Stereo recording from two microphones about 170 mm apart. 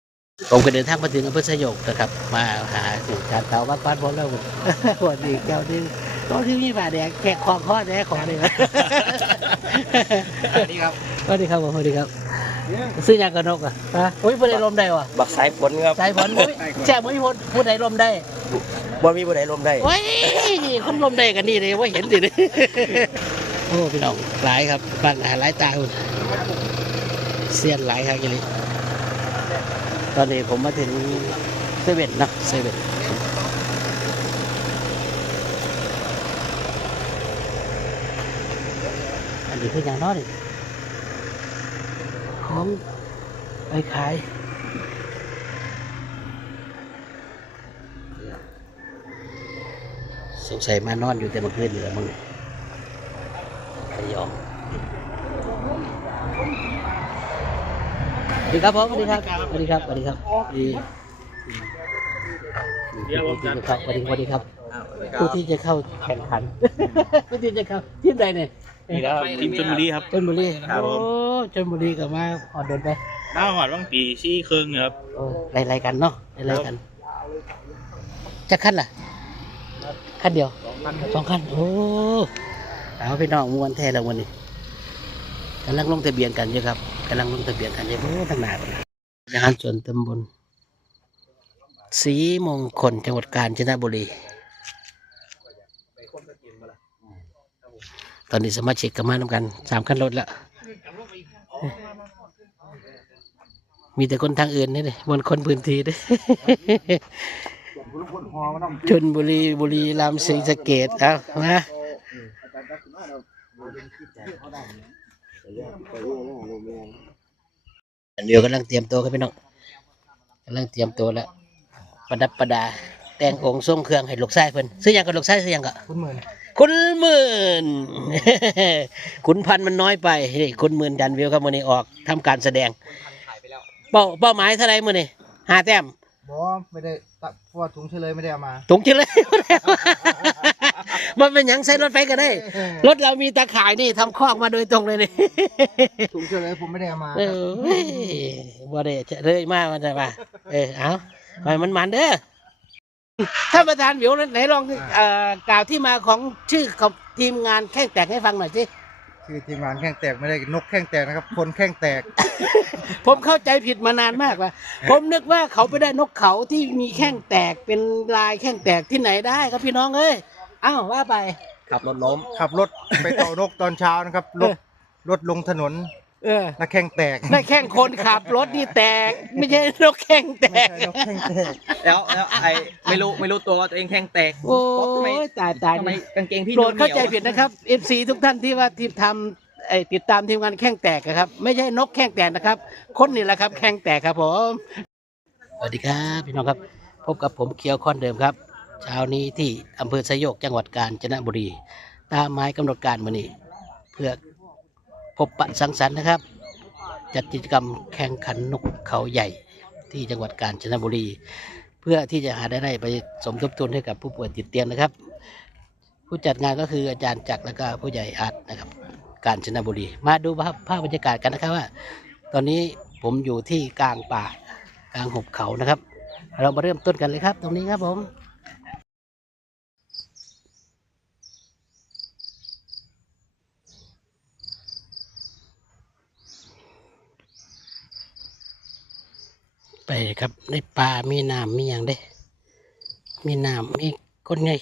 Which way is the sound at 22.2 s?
Centre (ahead or behind).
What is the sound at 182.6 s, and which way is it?
Speech, 90° right.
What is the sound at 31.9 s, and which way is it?
Speech, 15° right (ahead or behind).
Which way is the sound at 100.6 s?
60° right (ahead or behind).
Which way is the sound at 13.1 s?
10° right (ahead or behind).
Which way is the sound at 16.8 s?
5° right (ahead or behind).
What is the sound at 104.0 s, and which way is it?
Speech, 5° right (ahead or behind).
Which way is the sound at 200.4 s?
Centre (ahead or behind).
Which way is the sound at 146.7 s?
Centre (ahead or behind).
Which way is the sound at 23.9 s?
35° right (ahead or behind).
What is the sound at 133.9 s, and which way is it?
Speech, 5° right (ahead or behind).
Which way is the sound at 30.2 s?
15° right (ahead or behind).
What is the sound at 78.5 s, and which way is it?
Speech, 25° right (ahead or behind).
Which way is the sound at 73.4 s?
45° right (ahead or behind).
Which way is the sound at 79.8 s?
25° right (ahead or behind).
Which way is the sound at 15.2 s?
25° right (ahead or behind).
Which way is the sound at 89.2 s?
Centre (ahead or behind).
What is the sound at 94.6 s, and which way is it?
Cricket, 45° right (ahead or behind).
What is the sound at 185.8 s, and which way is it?
Speech, 90° right.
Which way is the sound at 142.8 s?
40° right (ahead or behind).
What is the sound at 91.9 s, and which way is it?
Speech, 5° left (ahead or behind).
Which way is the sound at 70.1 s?
20° left (ahead or behind).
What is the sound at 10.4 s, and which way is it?
Speech, 60° right (ahead or behind).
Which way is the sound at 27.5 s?
55° right (ahead or behind).